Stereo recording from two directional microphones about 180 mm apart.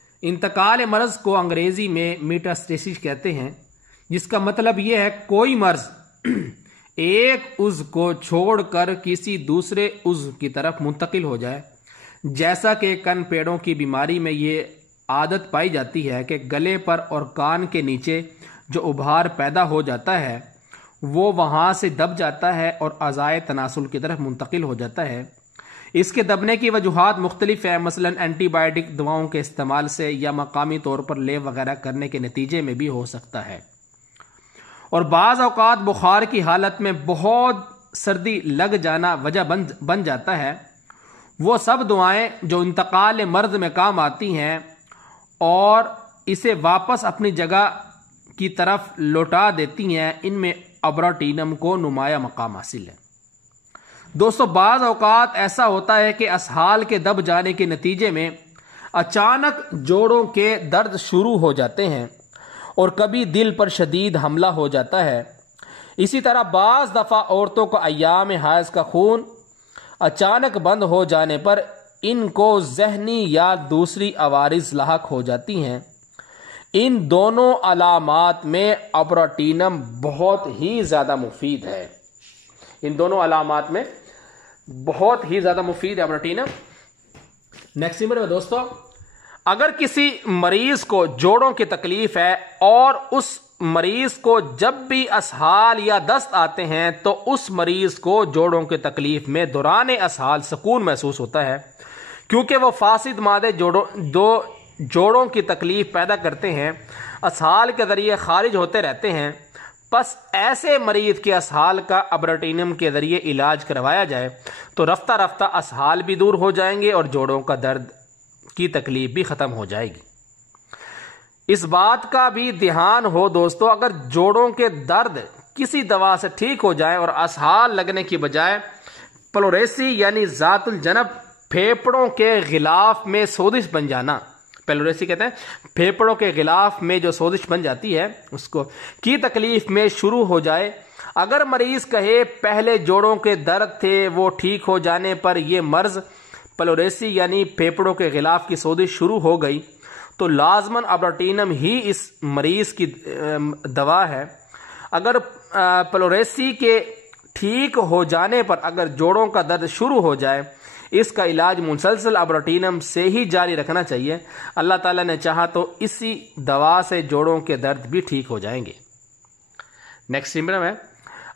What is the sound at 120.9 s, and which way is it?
Speech, 15° left (ahead or behind).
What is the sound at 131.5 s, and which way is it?
Speech, 10° left (ahead or behind).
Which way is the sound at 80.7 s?
15° left (ahead or behind).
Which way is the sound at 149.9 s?
10° left (ahead or behind).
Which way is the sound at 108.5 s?
5° left (ahead or behind).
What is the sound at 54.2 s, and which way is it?
A man's voice, 15° left (ahead or behind).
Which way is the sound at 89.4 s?
10° left (ahead or behind).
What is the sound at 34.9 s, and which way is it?
A man's voice, 15° left (ahead or behind).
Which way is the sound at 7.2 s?
15° left (ahead or behind).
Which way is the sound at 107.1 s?
15° left (ahead or behind).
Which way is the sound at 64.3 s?
30° left (ahead or behind).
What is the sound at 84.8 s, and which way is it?
A man's voice, centre (ahead or behind).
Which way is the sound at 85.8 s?
5° left (ahead or behind).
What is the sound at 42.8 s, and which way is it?
Speech, 10° left (ahead or behind).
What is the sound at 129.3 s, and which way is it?
Speech, 15° right (ahead or behind).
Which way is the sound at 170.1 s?
Centre (ahead or behind).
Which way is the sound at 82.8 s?
10° left (ahead or behind).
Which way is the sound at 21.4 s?
15° left (ahead or behind).